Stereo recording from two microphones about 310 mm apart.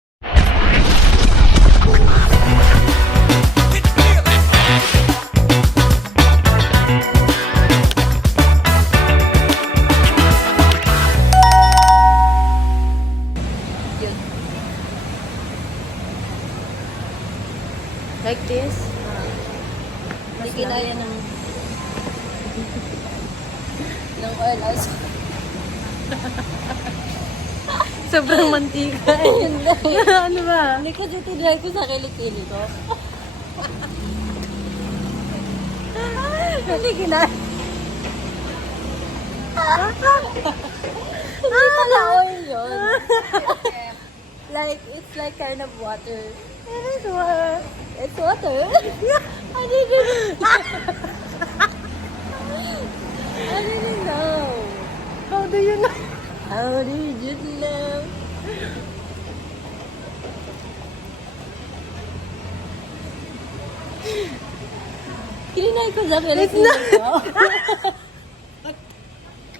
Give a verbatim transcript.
Like this? Hindi kinaya ng ng oil as sobrang mantika. Ano ba? Hindi ko dito dahil ko sa kilikili ko. Hindi kinaya. Hindi pala oil yun. Like, it's like kind of water. It is water. It's water. I didn't I didn't know. How do you know? How did you know? Kininay ko sa Filipino.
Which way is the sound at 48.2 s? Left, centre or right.
Centre.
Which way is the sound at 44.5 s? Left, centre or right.
Centre.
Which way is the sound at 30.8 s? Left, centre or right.
Centre.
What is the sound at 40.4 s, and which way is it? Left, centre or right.
Speech, centre.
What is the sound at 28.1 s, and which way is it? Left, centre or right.
A woman's voice, centre.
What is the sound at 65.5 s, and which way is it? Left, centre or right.
A woman's voice, centre.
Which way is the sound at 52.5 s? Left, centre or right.
Centre.